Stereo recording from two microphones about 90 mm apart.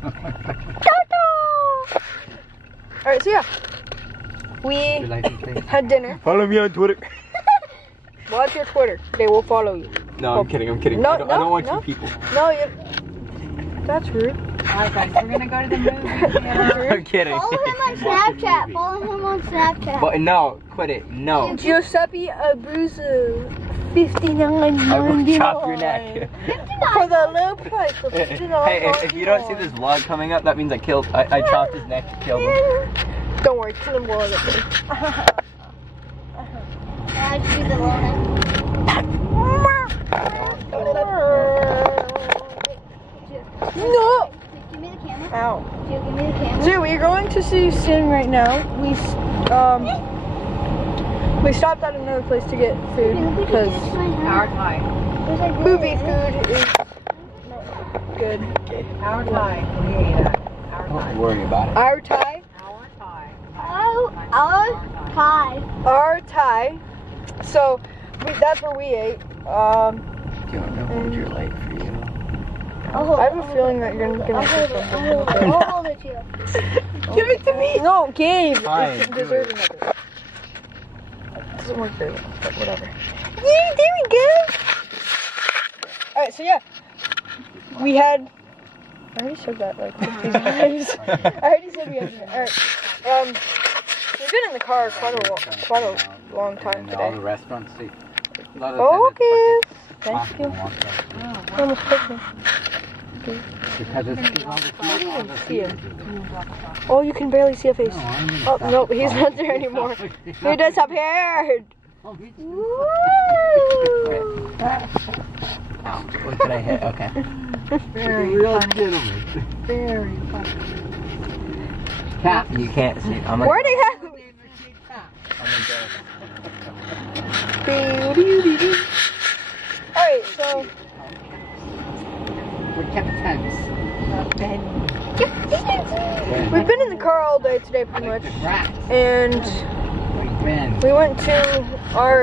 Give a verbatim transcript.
Alright, so yeah. We had dinner. Follow me on Twitter. What's your Twitter? They will follow you. No, I'm kidding, I'm kidding. No, I, don't, no, I don't want no. you people. No, you... That's rude. Alright guys, we're gonna go to the movie. Yeah. I'm kidding. Follow him on Snapchat. Follow him on Snapchat. But no, quit it. No. Giuseppe Abruzzo. fifty-nine ninety-nine. I will chop your neck. For the low price of fifty dollars. Hey, if, if you don't see this vlog coming up, that means I killed, I, I chopped his neck to kill him. Don't worry, kill him while it's there. I'll do the loner. No! Give me the camera. Ow. Give me the camera. So we're going to see Sing right now. We, um... We stopped at another place to get food because our time. Movie food is not good. Our time. Our time. Don't worry about it. Our Thai. Our Thai. Oh, our Thai. Our Thai. So we, that's where we ate. Um, Do you want to hold your light for you? Hold, I have a feeling that you're gonna get something. I'll hold it to you. Give it to me. No, Gabe. It's deserving of it. Doesn't work very well, but whatever. Yeah, there we go. Alright, so yeah. We had I already said that like fifty times. I already said we had alright. Um we've been in the car quite a long quite a long time today. All the restaurants see. Okay. Thank you. Oh, almost cooking. Okay. Because it's see him. Oh, you can barely see a face. No, oh, no, he's not there anymore. He disappeared. Woo! What did I hit? Okay. Very real gentleman. Very funny. Cap, you can't see. I'm where'd he go? Alright, so. We kept tense. We've been in the car all day today pretty much, and we went to our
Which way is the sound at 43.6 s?
20° right (ahead or behind).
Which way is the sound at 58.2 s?
20° right (ahead or behind).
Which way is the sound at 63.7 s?
25° right (ahead or behind).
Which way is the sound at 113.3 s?
25° right (ahead or behind).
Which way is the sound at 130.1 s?
25° right (ahead or behind).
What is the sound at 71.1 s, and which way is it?
Music, 20° right (ahead or behind).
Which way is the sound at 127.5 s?
20° right (ahead or behind).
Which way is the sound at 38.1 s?
20° right (ahead or behind).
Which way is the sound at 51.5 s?
15° right (ahead or behind).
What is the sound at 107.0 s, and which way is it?
Speech, 20° left (ahead or behind).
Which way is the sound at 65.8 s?
15° left (ahead or behind).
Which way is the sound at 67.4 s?
15° right (ahead or behind).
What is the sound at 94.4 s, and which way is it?
Speech, 20° left (ahead or behind).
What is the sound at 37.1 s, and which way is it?
Speech, 20° right (ahead or behind).